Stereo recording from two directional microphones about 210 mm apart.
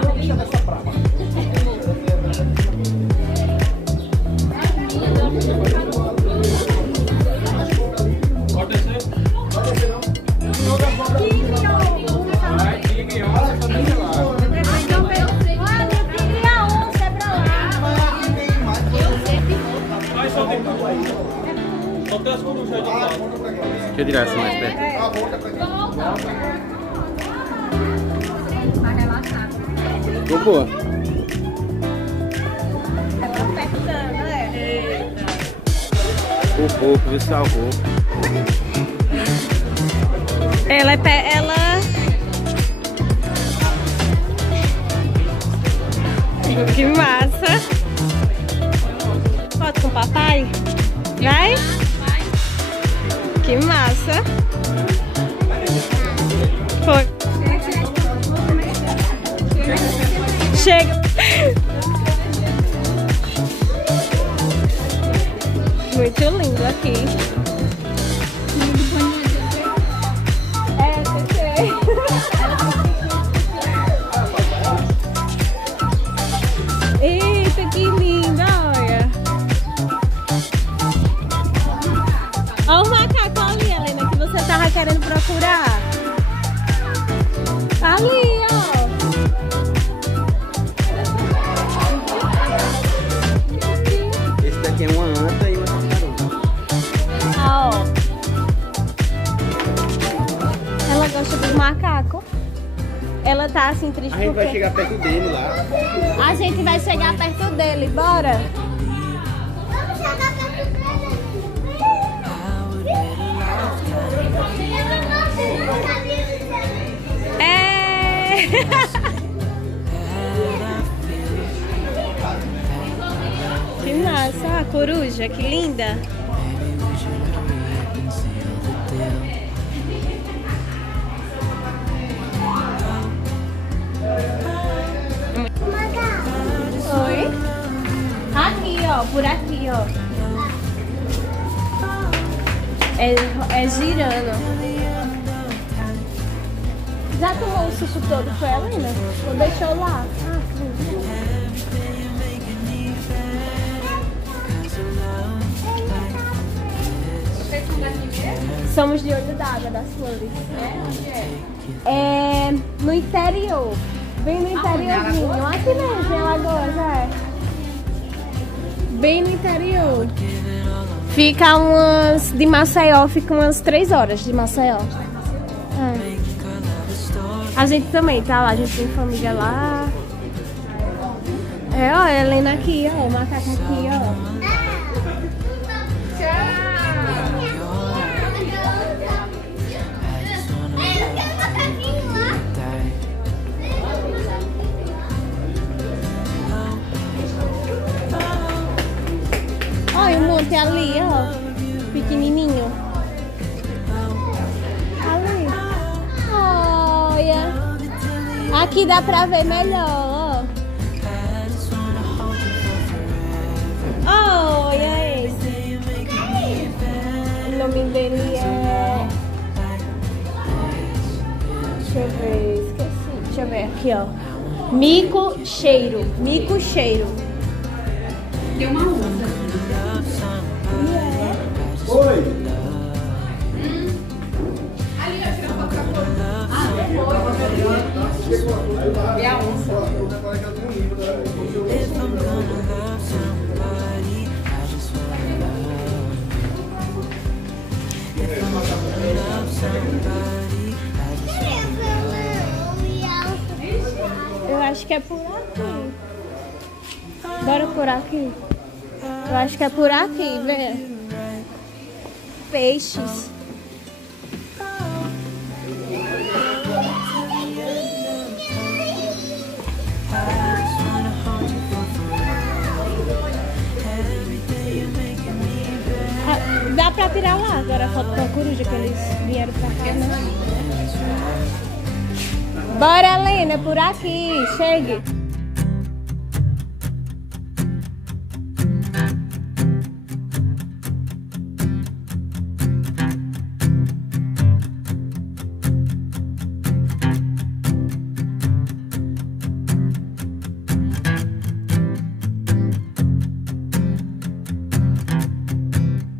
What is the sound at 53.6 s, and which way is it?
Speech, 10° left (ahead or behind).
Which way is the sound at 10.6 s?
Centre (ahead or behind).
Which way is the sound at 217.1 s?
Centre (ahead or behind).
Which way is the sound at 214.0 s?
30° left (ahead or behind).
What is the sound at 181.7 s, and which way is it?
A woman's voice, 5° left (ahead or behind).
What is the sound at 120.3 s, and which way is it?
Music, centre (ahead or behind).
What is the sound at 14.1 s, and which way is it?
Music, centre (ahead or behind).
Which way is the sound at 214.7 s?
15° left (ahead or behind).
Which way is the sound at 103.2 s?
15° left (ahead or behind).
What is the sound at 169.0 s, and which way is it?
Speech, 50° right (ahead or behind).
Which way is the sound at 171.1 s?
5° left (ahead or behind).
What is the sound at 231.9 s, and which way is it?
A woman's voice, centre (ahead or behind).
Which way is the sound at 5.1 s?
Centre (ahead or behind).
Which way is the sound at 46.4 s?
Centre (ahead or behind).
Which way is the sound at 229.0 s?
Centre (ahead or behind).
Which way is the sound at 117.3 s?
5° left (ahead or behind).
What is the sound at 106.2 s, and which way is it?
Speech, 35° left (ahead or behind).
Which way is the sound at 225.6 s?
10° left (ahead or behind).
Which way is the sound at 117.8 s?
10° left (ahead or behind).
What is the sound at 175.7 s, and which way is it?
Music, centre (ahead or behind).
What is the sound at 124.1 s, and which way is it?
A woman's voice, 15° left (ahead or behind).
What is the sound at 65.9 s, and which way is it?
Music, centre (ahead or behind).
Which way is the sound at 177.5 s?
10° left (ahead or behind).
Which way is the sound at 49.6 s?
Centre (ahead or behind).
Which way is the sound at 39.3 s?
Centre (ahead or behind).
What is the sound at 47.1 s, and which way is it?
Music, 5° left (ahead or behind).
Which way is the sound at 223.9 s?
10° right (ahead or behind).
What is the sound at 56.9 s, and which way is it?
Speech, 5° left (ahead or behind).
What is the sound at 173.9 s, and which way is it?
A woman's voice, 15° left (ahead or behind).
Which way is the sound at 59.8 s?
Centre (ahead or behind).